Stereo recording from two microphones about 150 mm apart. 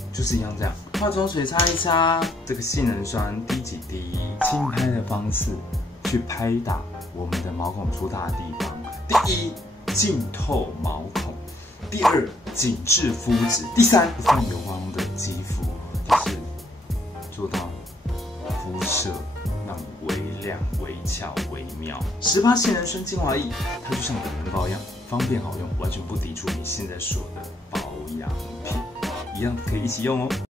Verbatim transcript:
就是一样这样。化妆水擦一擦，这个杏仁酸滴几滴，轻拍的方式去拍打我们的毛孔粗大的地方。第一，浸透毛孔；第二，紧致肤质；第三，不泛油光的肌肤，就是做到肤色让你微亮、微俏、微妙。十趴杏仁酸精华液，它就像懒人包一样，方便好用，完全不抵触你现在所有的保养品，一样可以一起用哦。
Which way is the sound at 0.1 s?
20° left (ahead or behind).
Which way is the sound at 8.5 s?
Centre (ahead or behind).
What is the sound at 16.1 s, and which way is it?
Music, centre (ahead or behind).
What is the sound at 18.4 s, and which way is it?
Music, 5° right (ahead or behind).